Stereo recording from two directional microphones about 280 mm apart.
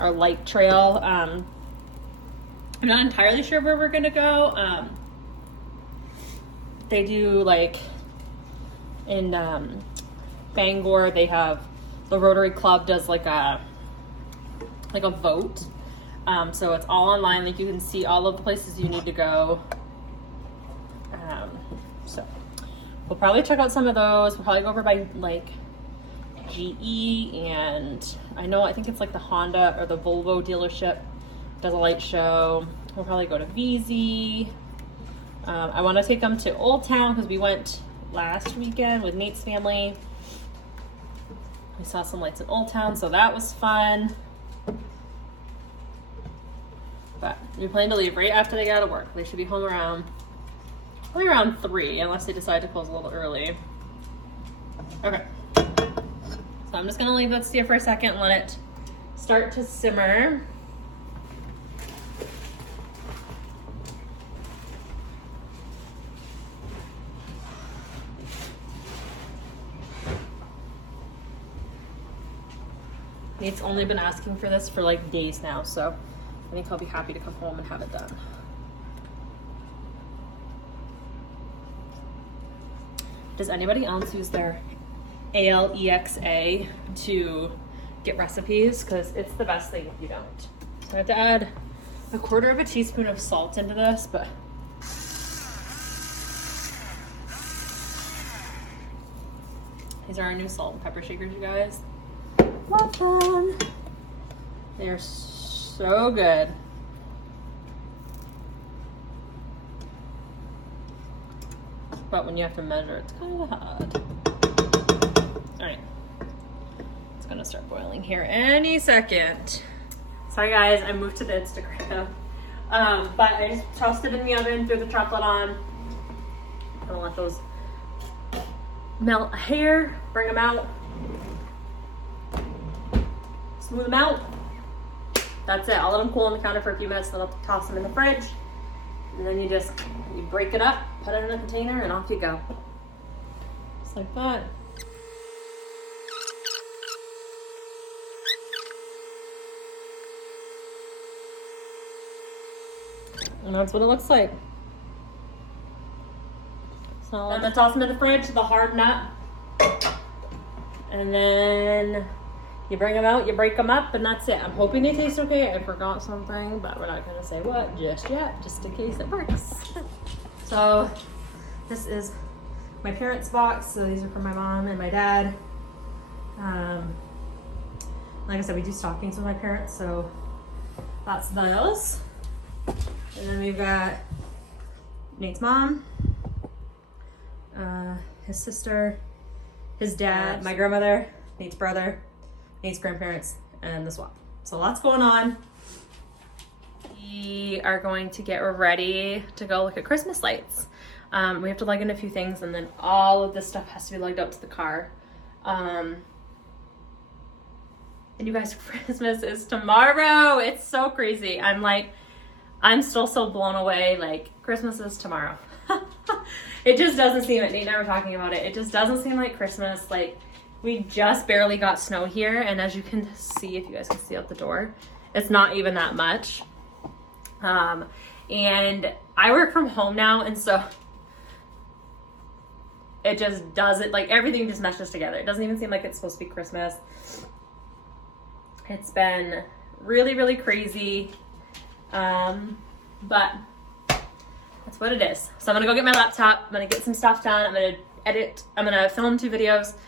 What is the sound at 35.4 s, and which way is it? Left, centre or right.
Speech, right.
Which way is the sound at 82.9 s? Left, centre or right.
Centre.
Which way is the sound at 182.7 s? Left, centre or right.
Centre.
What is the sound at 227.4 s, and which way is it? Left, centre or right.
A woman's voice, centre.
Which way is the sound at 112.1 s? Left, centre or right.
Centre.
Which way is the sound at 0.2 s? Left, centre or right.
Centre.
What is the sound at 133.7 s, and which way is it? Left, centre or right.
A woman's voice, centre.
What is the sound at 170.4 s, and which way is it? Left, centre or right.
A woman's voice, centre.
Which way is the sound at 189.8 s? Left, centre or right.
Centre.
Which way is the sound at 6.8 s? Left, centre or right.
Right.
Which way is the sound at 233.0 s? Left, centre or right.
Centre.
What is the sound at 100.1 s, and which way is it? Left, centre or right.
A woman's voice, right.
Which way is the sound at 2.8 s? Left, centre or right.
Right.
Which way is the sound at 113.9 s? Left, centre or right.
Centre.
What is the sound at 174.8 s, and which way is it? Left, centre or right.
A woman's voice, centre.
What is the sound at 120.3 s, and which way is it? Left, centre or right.
A woman's voice, centre.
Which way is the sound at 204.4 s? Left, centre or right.
Centre.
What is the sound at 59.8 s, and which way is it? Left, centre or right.
A woman's voice, right.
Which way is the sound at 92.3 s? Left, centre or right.
Right.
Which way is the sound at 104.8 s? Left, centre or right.
Centre.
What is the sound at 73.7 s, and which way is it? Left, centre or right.
A woman's voice, right.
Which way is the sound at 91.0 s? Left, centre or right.
Left.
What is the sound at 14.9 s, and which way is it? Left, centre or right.
A woman's voice, centre.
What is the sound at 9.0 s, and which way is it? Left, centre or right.
A woman's voice, centre.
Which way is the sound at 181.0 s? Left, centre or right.
Right.